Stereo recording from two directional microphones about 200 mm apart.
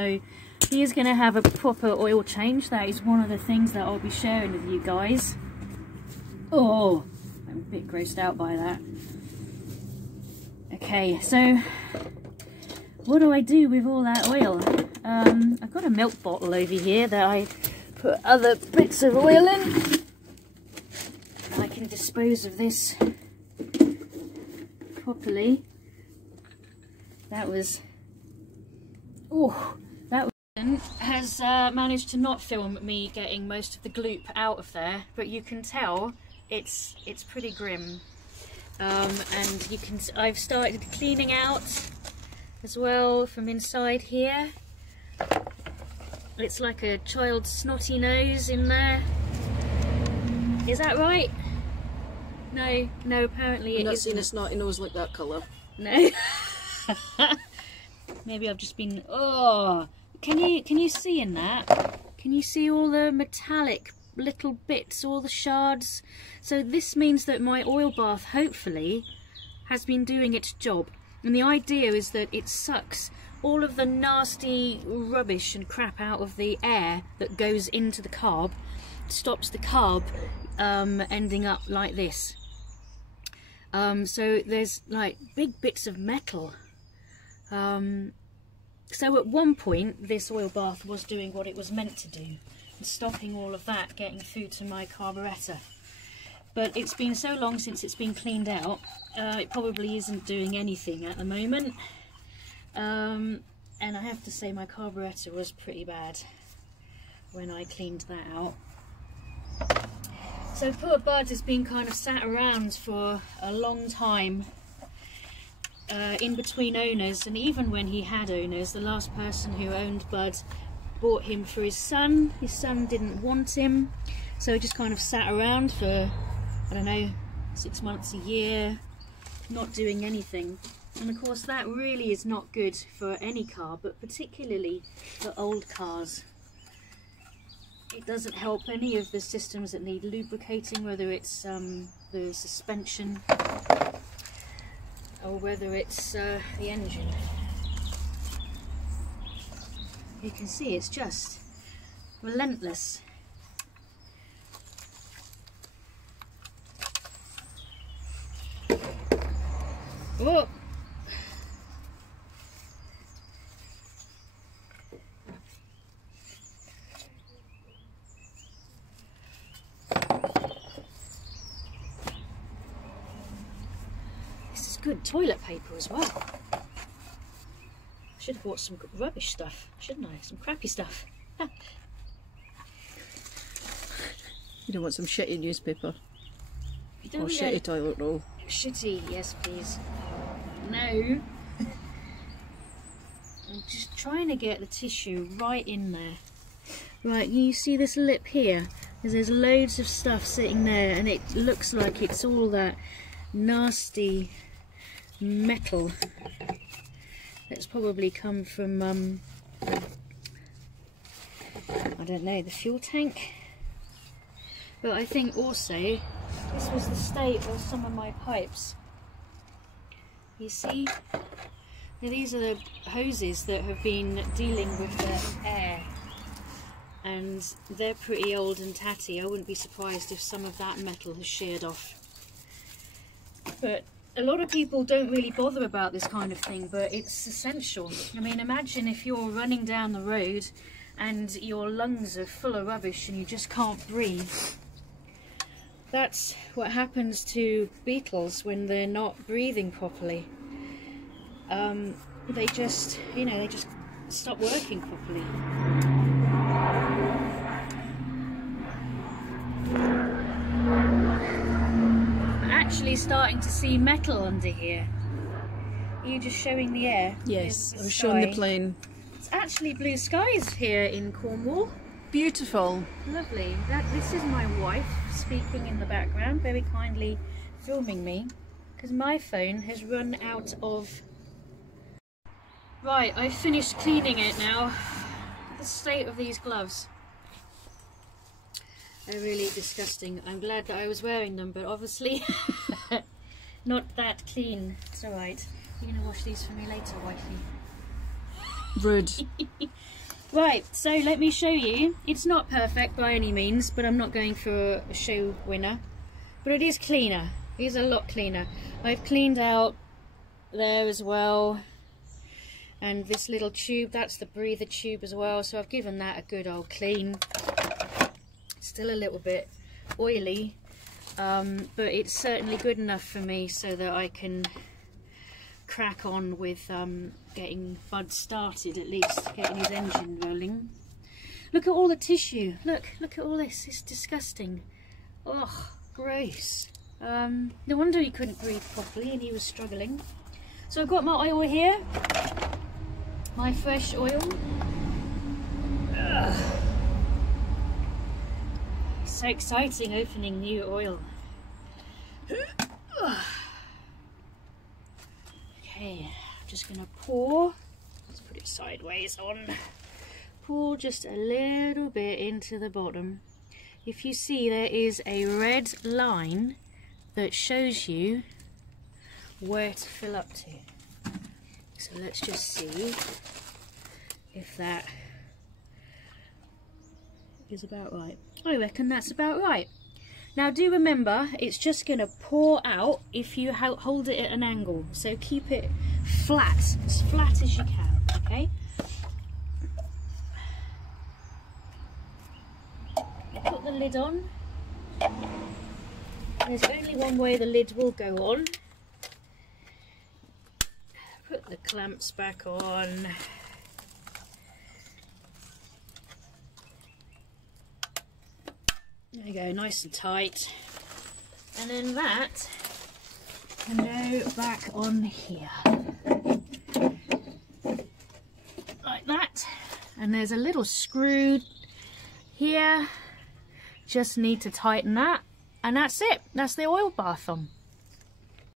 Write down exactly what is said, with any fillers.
So he is going to have a proper oil change. That is one of the things that I'll be sharing with you guys. Oh, I'm a bit grossed out by that. Okay, so what do I do with all that oil? Um, I've got a milk bottle over here that I put other bits of oil in. I can dispose of this properly. That was... Oh, that was, has uh, managed to not film me getting most of the gloop out of there, but you can tell it's it's pretty grim. Um, and you can I've started cleaning out as well from inside here. It's like a child's snotty nose in there. Is that right? No, no. Apparently it isn't. I've not seen a snotty nose like that colour. No. Maybe I've just been. Oh, can you can you see in that? Can you see all the metallic little bits, all the shards? So this means that my oil bath hopefully has been doing its job, and the idea is that it sucks all of the nasty rubbish and crap out of the air that goes into the carb, stops the carb um, ending up like this. Um, so there's like big bits of metal. Um, so at one point this oil bath was doing what it was meant to do, and stopping all of that getting through to my carburettor. But it's been so long since it's been cleaned out, uh, it probably isn't doing anything at the moment. Um, and I have to say my carburettor was pretty bad when I cleaned that out. So poor Bud has been kind of sat around for a long time. Uh, in between owners, and even when he had owners, the last person who owned Bud bought him for his son. His son didn't want him, so he just kind of sat around for, I don't know, six months, a year, not doing anything. And of course that really is not good for any car, but particularly for old cars. It doesn't help any of the systems that need lubricating, whether it's um, the suspension or whether it's uh, the engine. You can see it's just relentless. Oh. Good toilet paper as well. I should have bought some rubbish stuff, shouldn't I? Some crappy stuff. You don't want some shitty newspaper? Or shitty get... toilet roll? Shitty, yes please. No. I'm just trying to get the tissue right in there. Right, you see this lip here? There's loads of stuff sitting there, and it looks like it's all that nasty metal that's probably come from um, I don't know, the fuel tank. But I think also this was the state of some of my pipes. You see, now these are the hoses that have been dealing with the air, and they're pretty old and tatty. I wouldn't be surprised if some of that metal has sheared off. But a lot of people don't really bother about this kind of thing, but it's essential. I mean, imagine if you're running down the road and your lungs are full of rubbish and you just can't breathe. That's what happens to beetles when they're not breathing properly. Um, they just, you know, they just stop working properly. I'm actually starting to see metal under here. Are you just showing the air? Yes, I'm showing the plane. It's actually blue skies here in Cornwall. Beautiful. Lovely. That, this is my wife speaking in the background, very kindly filming me, because my phone has run out of... Right, I've finished cleaning it now. The state of these gloves. They're really disgusting. I'm glad that I was wearing them, but obviously not that clean. It's alright. You're going to wash these for me later, wifey? Rude. Right, so let me show you. It's not perfect by any means, but I'm not going for a show winner. But it is cleaner. It is a lot cleaner. I've cleaned out there as well. And this little tube, that's the breather tube as well. So I've given that a good old clean. Still a little bit oily, um, but it's certainly good enough for me so that I can crack on with um, getting Bud started, at least getting his engine rolling. Look at all the tissue. Look, look at all this. It's disgusting. Oh, gross. Um, no wonder he couldn't breathe properly and he was struggling. So I've got my oil here, my fresh oil. Ugh. So exciting opening new oil. Okay, I'm just gonna pour. Let's put it sideways on. Pour just a little bit into the bottom. If you see, there is a red line that shows you where to fill up to. So let's just see if that is about right. I reckon that's about right. Now do remember, it's just going to pour out if you hold it at an angle. So keep it flat, as flat as you can, okay? Put the lid on. There's only one way the lid will go on. Put the clamps back on. There you go, nice and tight. And then that can go back on here. Like that. And there's a little screw here. Just need to tighten that. And that's it. That's the oil bath on.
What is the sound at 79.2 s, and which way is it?
Speech, 30° left (ahead or behind).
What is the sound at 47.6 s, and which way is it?
Speech, 60° left (ahead or behind).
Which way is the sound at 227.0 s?
30° left (ahead or behind).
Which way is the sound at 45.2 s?
Centre (ahead or behind).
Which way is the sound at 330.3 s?
50° left (ahead or behind).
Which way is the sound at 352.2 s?
35° left (ahead or behind).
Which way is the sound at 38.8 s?
50° left (ahead or behind).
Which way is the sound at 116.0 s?
35° left (ahead or behind).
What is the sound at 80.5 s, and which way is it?
A woman's voice, 60° left (ahead or behind).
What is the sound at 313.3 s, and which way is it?
Speech, 40° left (ahead or behind).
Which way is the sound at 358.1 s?
45° left (ahead or behind).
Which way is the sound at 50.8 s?
45° left (ahead or behind).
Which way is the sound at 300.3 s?
40° left (ahead or behind).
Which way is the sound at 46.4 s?
60° left (ahead or behind).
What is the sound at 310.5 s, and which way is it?
Speech, 25° left (ahead or behind).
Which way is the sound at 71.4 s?
55° left (ahead or behind).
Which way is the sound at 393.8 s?
30° left (ahead or behind).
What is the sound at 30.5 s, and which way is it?
Speech, 45° left (ahead or behind).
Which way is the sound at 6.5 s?
15° right (ahead or behind).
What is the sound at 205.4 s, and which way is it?
Speech, 55° left (ahead or behind).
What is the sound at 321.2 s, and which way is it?
Speech, 55° left (ahead or behind).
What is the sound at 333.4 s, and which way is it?
A woman's voice, 60° left (ahead or behind).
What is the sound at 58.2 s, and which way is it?
Speech, 30° left (ahead or behind).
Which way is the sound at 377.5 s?
40° left (ahead or behind).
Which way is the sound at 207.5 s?
55° left (ahead or behind).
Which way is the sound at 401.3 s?
45° left (ahead or behind).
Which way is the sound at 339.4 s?
45° left (ahead or behind).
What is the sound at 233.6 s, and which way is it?
Speech, 35° left (ahead or behind).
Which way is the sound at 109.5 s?
5° right (ahead or behind).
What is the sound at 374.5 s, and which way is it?
Speech, 45° left (ahead or behind).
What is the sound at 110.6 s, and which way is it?
A woman's voice, 40° left (ahead or behind).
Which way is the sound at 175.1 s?
25° left (ahead or behind).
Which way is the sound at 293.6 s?
30° left (ahead or behind).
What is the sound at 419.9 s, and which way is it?
Speech, 5° right (ahead or behind).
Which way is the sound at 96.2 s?
30° left (ahead or behind).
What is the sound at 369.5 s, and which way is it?
Speech, 50° left (ahead or behind).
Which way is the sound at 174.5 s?
55° left (ahead or behind).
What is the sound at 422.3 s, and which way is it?
A woman's voice, 20° right (ahead or behind).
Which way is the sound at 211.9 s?
50° left (ahead or behind).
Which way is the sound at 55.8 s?
50° left (ahead or behind).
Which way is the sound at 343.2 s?
40° left (ahead or behind).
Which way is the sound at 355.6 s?
30° left (ahead or behind).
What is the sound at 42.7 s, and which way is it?
Speech, 60° left (ahead or behind).